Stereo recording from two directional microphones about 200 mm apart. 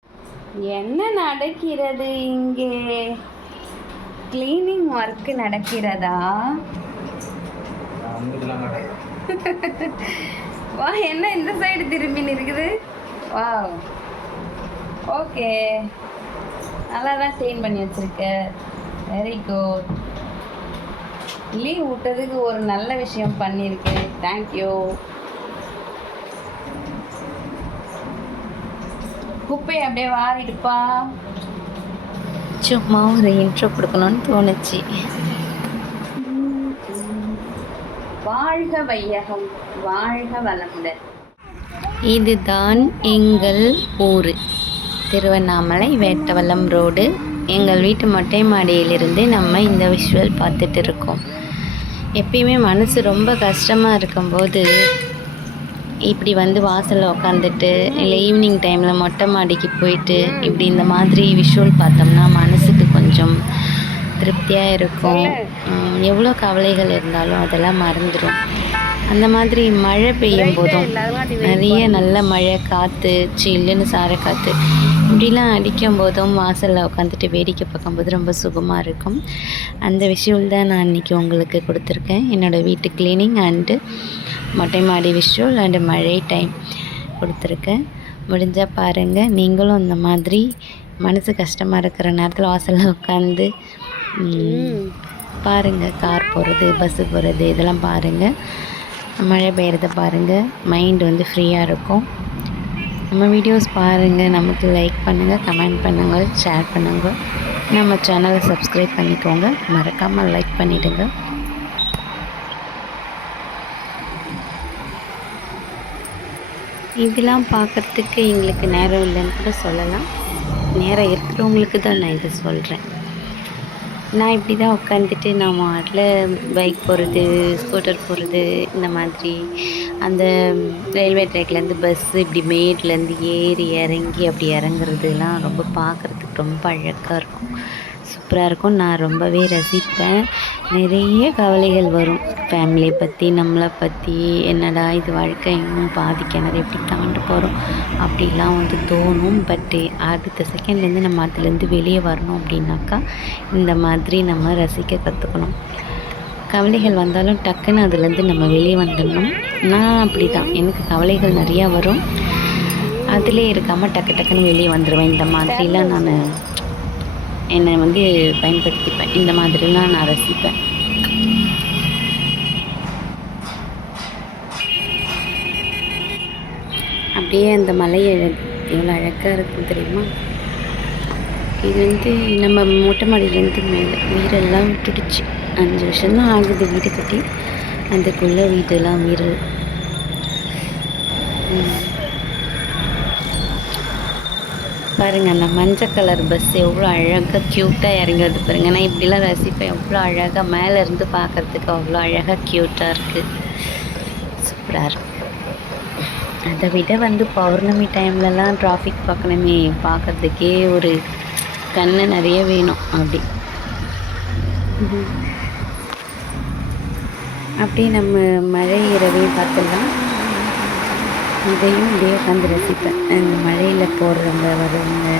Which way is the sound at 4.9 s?
5° right (ahead or behind).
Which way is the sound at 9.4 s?
5° right (ahead or behind).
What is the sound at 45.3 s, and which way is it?
A woman's voice, 25° left (ahead or behind).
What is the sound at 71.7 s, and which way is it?
Speech, 25° left (ahead or behind).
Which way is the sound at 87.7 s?
30° left (ahead or behind).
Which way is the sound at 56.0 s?
30° left (ahead or behind).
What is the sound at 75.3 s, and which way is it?
Speech, 30° left (ahead or behind).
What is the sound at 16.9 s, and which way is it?
A woman's voice, centre (ahead or behind).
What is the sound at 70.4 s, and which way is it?
Speech, centre (ahead or behind).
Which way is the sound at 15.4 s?
5° right (ahead or behind).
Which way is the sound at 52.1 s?
25° left (ahead or behind).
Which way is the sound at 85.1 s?
30° left (ahead or behind).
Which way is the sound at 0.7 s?
10° right (ahead or behind).